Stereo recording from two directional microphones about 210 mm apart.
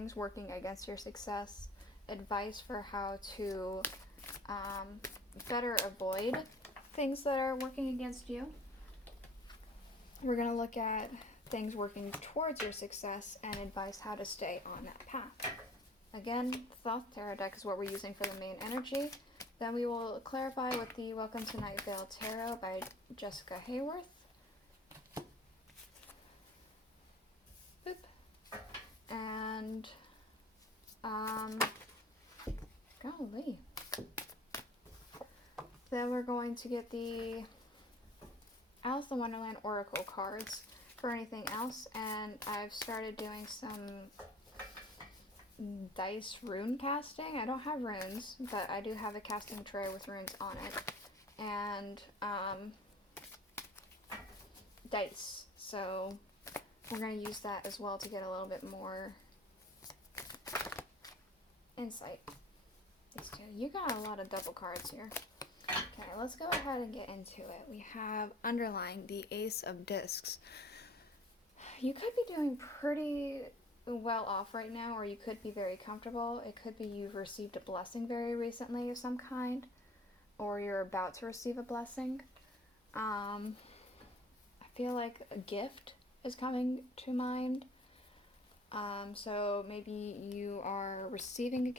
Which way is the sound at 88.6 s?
25° left (ahead or behind).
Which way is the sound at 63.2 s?
25° left (ahead or behind).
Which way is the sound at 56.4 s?
10° left (ahead or behind).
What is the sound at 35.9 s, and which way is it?
Speech, 15° left (ahead or behind).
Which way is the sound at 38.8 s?
25° left (ahead or behind).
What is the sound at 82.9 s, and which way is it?
A child's voice, 15° left (ahead or behind).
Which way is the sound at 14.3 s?
35° left (ahead or behind).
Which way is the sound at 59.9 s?
20° left (ahead or behind).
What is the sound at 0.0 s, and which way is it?
Speech, 15° left (ahead or behind).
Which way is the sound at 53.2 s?
15° left (ahead or behind).